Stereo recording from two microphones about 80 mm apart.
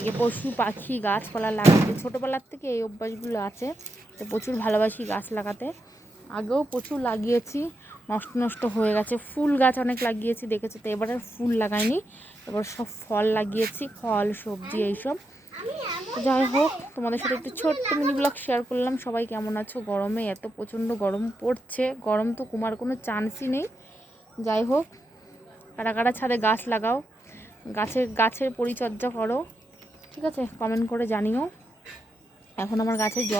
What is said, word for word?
পশু পাখি গাছপালা লাগাতে ছোটোবেলার থেকে এই অভ্যাসগুলো আছে। তো প্রচুর ভালোবাসি গাছ লাগাতে, আগেও প্রচুর লাগিয়েছি, নষ্ট নষ্ট হয়ে গেছে। ফুল গাছ অনেক লাগিয়েছি দেখেছি, তো এবারে ফুল লাগাইনি, এবার সব ফল লাগিয়েছি, ফল সবজি এইসব। তো যাই হোক, তোমাদের সাথে একটু ছোট্ট মিনি ব্লগ শেয়ার করলাম। সবাই কেমন আছো? গরমে এত প্রচণ্ড গরম পড়ছে, গরম তো কমার কোনো চান্সই নেই। যাই হোক, কারা কারা ছাদে গাছ লাগাও, গাছের গাছের পরিচর্যা করো, ঠিক আছে? কমেন্ট করে জানিও। এখন আমার গাছের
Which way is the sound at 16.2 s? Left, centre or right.
Centre.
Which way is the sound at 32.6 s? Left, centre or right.
Left.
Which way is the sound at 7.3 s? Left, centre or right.
Left.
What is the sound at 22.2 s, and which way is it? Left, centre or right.
Speech, left.